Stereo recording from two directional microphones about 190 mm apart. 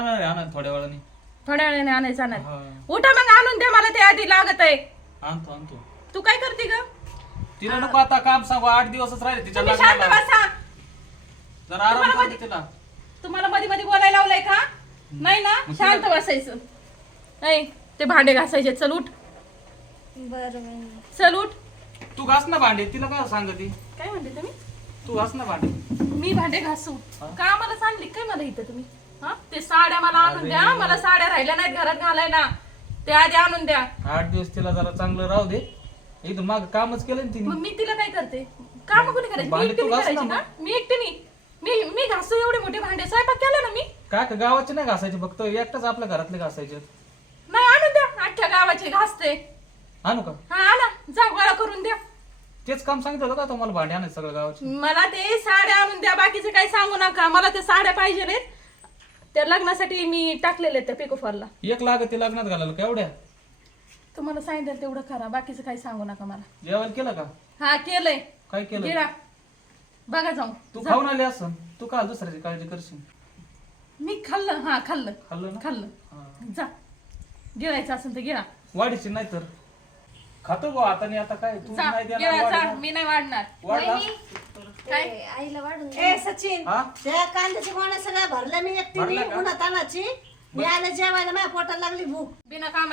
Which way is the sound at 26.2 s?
5° right (ahead or behind).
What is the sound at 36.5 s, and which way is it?
Speech, 15° left (ahead or behind).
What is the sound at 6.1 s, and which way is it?
A woman's voice, centre (ahead or behind).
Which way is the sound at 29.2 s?
5° right (ahead or behind).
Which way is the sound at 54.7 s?
5° right (ahead or behind).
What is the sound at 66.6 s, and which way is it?
A woman's voice, 15° left (ahead or behind).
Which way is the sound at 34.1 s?
10° left (ahead or behind).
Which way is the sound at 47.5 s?
5° right (ahead or behind).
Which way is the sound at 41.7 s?
5° right (ahead or behind).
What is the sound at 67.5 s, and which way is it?
A woman's voice, centre (ahead or behind).